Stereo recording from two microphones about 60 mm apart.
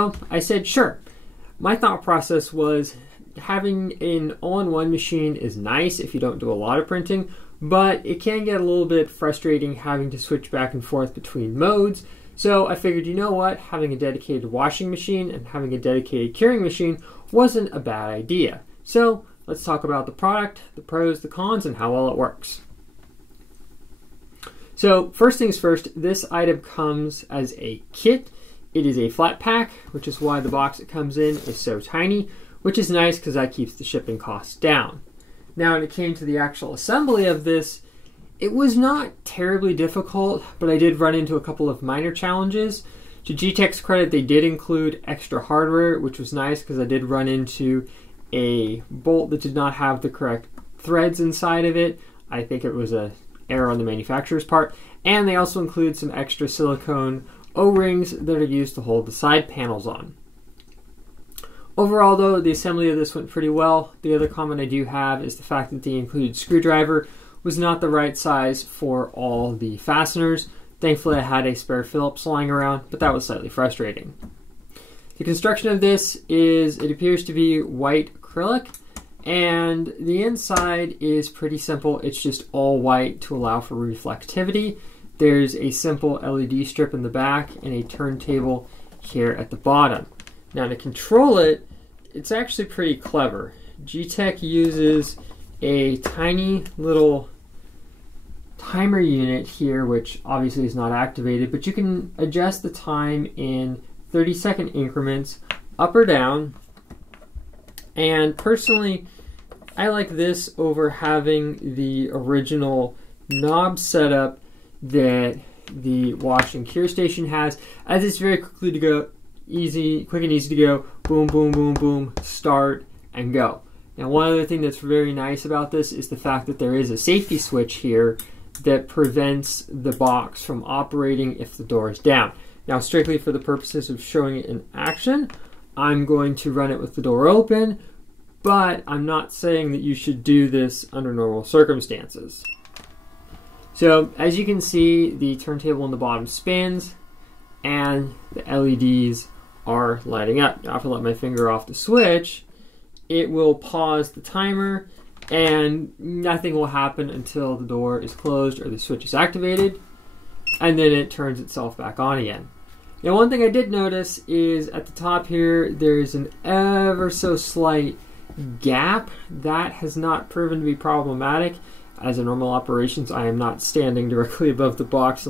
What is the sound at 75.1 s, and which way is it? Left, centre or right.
Speech, left.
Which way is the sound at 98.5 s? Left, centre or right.
Left.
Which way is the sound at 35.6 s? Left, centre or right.
Left.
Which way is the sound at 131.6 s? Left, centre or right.
Left.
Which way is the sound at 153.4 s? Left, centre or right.
Left.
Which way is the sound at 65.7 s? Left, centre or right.
Left.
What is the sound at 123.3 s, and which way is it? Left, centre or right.
Speech, left.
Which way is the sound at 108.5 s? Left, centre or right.
Left.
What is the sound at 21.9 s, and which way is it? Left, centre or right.
Speech, left.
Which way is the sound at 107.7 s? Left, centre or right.
Left.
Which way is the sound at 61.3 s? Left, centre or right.
Left.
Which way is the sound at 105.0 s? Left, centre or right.
Left.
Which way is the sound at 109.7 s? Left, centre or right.
Left.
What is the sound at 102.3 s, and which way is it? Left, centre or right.
Speech, left.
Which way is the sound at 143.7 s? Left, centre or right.
Left.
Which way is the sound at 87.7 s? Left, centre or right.
Left.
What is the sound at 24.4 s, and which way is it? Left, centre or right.
Speech, left.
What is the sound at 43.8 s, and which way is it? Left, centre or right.
Speech, left.